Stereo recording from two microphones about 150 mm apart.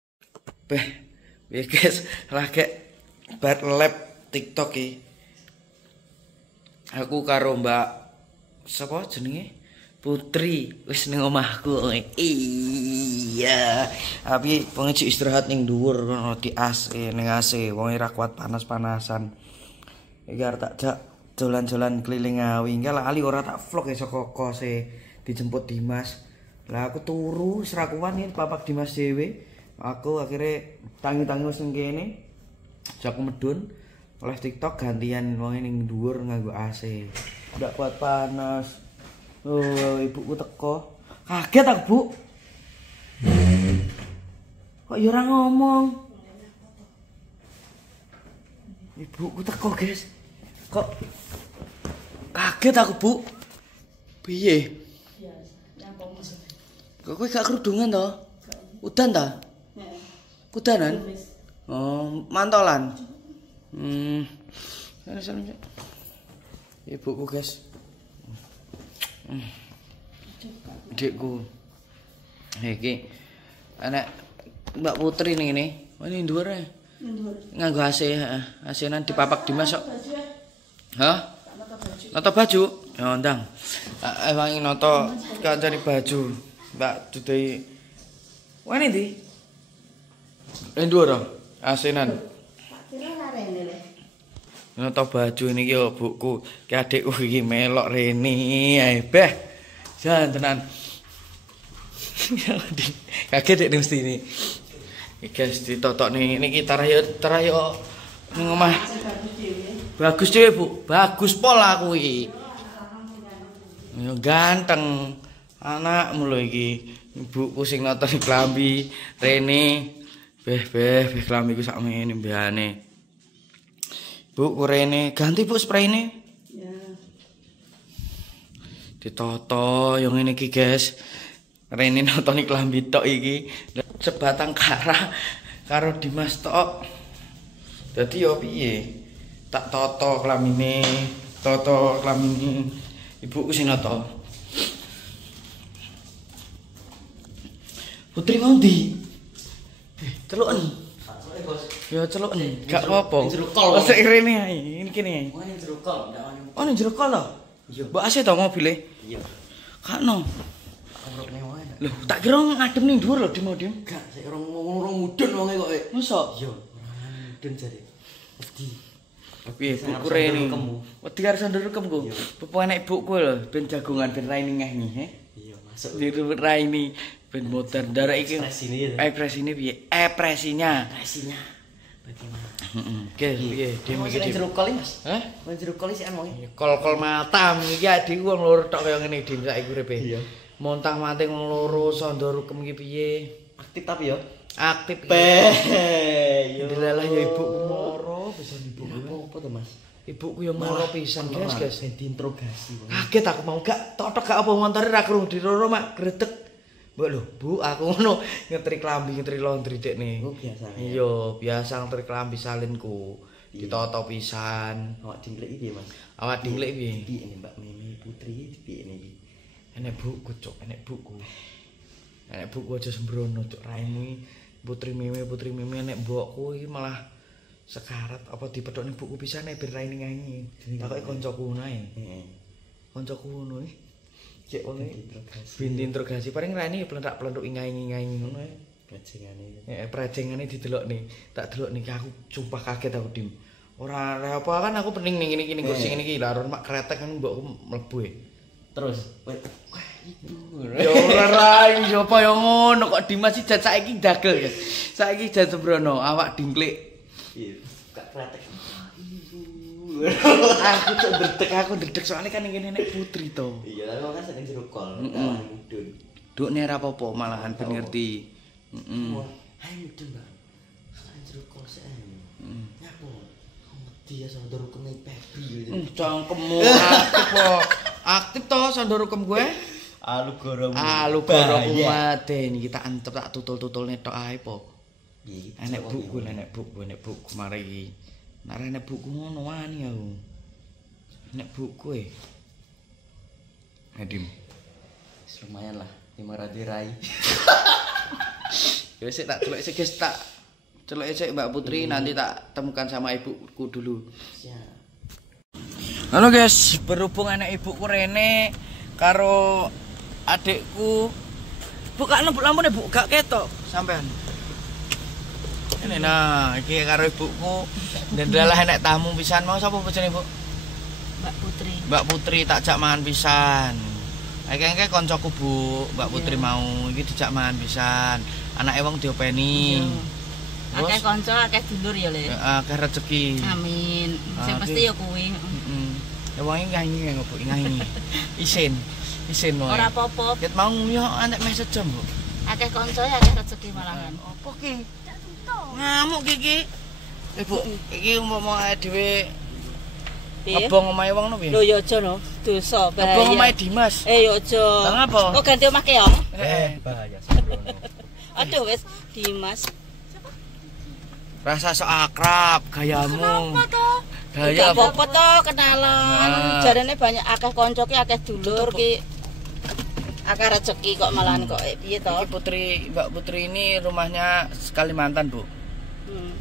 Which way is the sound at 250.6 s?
20° left (ahead or behind).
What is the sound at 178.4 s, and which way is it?
Speech, 20° left (ahead or behind).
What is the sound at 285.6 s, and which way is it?
Speech, centre (ahead or behind).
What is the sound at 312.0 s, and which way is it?
Speech, 5° right (ahead or behind).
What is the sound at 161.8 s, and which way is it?
Speech, 5° left (ahead or behind).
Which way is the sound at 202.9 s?
5° left (ahead or behind).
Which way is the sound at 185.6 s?
20° left (ahead or behind).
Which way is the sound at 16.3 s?
10° left (ahead or behind).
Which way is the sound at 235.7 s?
Centre (ahead or behind).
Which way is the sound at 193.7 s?
25° left (ahead or behind).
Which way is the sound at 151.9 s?
15° left (ahead or behind).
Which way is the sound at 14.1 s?
10° left (ahead or behind).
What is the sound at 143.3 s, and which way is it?
Speech, 5° left (ahead or behind).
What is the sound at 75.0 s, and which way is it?
Speech, 5° left (ahead or behind).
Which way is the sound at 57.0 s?
Centre (ahead or behind).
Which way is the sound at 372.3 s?
10° right (ahead or behind).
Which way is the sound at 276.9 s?
30° left (ahead or behind).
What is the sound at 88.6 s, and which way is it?
Speech, 15° left (ahead or behind).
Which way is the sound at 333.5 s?
40° left (ahead or behind).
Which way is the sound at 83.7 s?
25° left (ahead or behind).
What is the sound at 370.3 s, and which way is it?
Speech, 55° left (ahead or behind).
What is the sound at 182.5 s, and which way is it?
Speech, 5° left (ahead or behind).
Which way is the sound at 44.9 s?
15° left (ahead or behind).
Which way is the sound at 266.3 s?
5° left (ahead or behind).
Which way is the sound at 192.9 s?
Centre (ahead or behind).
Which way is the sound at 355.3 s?
55° left (ahead or behind).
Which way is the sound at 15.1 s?
35° right (ahead or behind).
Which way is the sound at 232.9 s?
5° left (ahead or behind).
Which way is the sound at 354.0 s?
55° left (ahead or behind).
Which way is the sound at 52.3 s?
10° left (ahead or behind).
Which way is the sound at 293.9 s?
5° right (ahead or behind).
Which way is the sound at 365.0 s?
65° left (ahead or behind).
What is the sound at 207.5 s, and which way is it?
A man's voice, 5° left (ahead or behind).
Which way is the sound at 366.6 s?
50° left (ahead or behind).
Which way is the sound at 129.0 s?
15° left (ahead or behind).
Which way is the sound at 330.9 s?
35° left (ahead or behind).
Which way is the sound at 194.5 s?
Centre (ahead or behind).